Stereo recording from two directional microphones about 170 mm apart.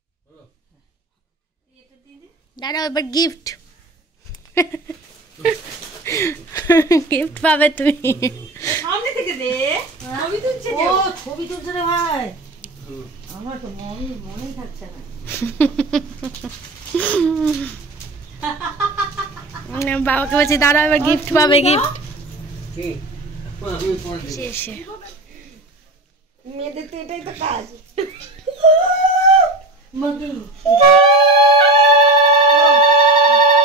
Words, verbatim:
দাঁড়া এবার gift gift পাবে তুমি সামনে থেকে দে ছবি তুলছে ও ছবি তুলছে রে ভাই আমার তো মনে মনেই থাকছে না মানে বাবাকে বলছি দাঁড়া এবার গিফট পাবে গিফট কি আমি পড়ে শেষে মেয়েদের তো এটাই তো কাজ মগি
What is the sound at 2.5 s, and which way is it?
Speech, 25° left (ahead or behind).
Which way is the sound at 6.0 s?
15° left (ahead or behind).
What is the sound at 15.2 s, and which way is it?
Speech, 15° left (ahead or behind).